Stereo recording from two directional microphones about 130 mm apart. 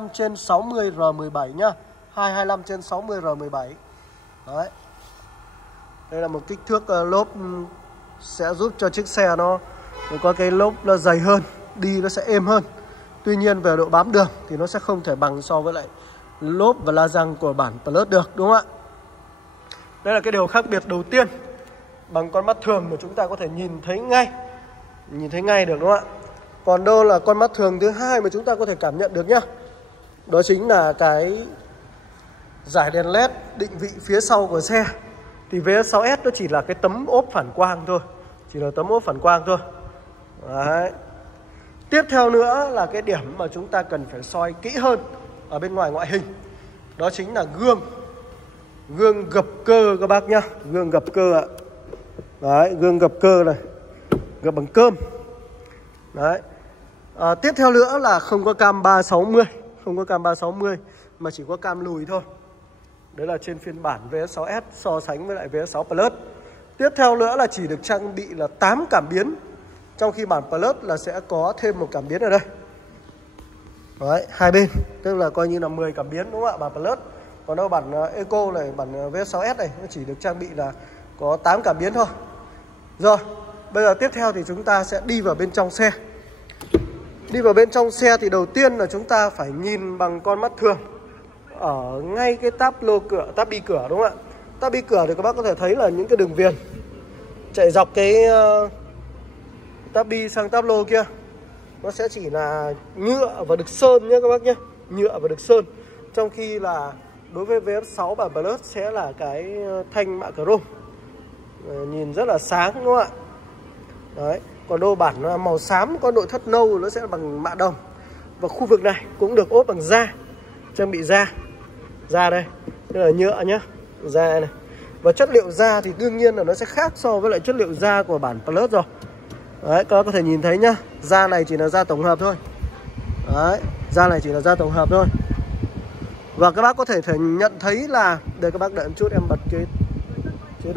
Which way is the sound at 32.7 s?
35° left (ahead or behind).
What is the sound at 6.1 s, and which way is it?
A man's voice, 25° left (ahead or behind).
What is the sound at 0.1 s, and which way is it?
A man's voice, 45° left (ahead or behind).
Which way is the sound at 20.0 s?
15° left (ahead or behind).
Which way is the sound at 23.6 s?
15° left (ahead or behind).